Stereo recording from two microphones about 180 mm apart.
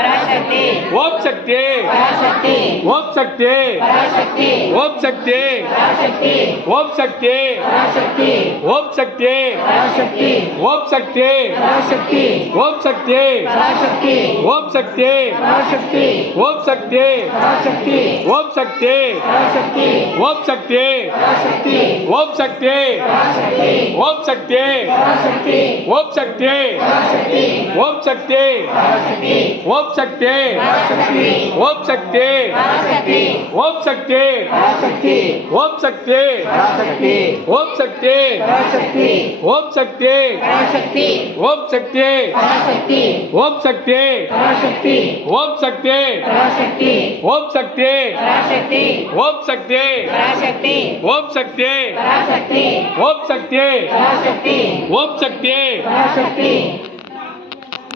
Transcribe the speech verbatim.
Om Shakti Om Shakti Om Shakti Om Shakti Om Shakti Om Shakti Om Shakti Om Shakti Om Shakti Om Shakti Om Shakti Om Shakti Om Shakti Om Shakti Om Shakti Om Shakti Om Shakti Om Shakti Om Shakti Om Shakti Om Shakti Om Shakti Om Shakti Om Shakti Om Shakti Om Shakti Om Shakti Om Shakti Om Shakti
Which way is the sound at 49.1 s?
5° left (ahead or behind).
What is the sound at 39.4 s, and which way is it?
A man's voice, 25° right (ahead or behind).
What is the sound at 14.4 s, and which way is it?
A man's voice, 15° right (ahead or behind).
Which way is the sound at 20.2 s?
5° right (ahead or behind).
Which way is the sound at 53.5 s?
10° right (ahead or behind).